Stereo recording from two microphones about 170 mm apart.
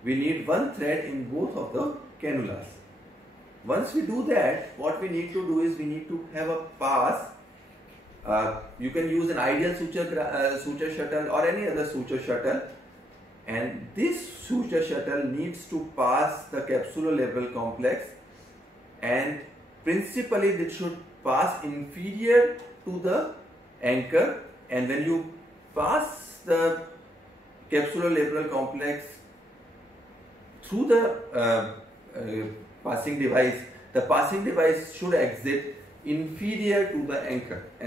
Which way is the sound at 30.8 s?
10° right (ahead or behind).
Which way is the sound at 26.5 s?
15° right (ahead or behind).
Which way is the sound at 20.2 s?
15° right (ahead or behind).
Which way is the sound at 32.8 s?
10° right (ahead or behind).